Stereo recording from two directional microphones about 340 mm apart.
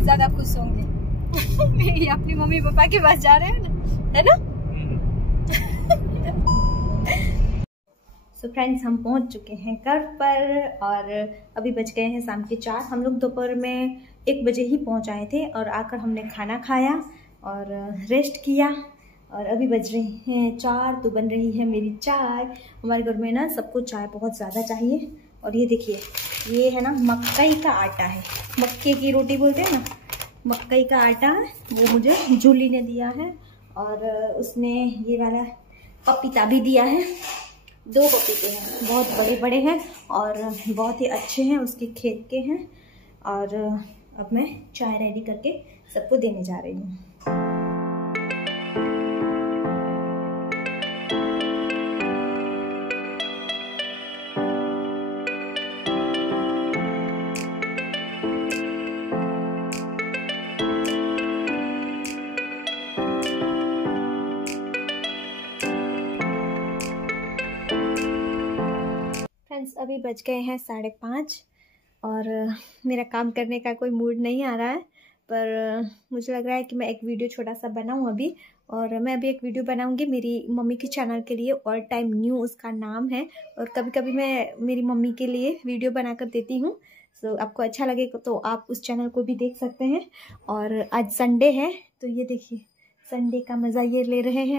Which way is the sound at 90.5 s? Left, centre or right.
Centre.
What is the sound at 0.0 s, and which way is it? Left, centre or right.
Vehicle, centre.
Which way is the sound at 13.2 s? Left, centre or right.
Centre.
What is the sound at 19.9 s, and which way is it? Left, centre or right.
A woman's voice, right.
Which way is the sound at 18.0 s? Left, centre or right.
Centre.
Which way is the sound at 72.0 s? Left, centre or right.
Centre.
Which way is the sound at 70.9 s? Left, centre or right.
Centre.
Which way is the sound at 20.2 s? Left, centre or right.
Centre.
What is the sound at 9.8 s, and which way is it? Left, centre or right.
Speech, centre.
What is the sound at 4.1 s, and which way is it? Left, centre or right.
Speech, centre.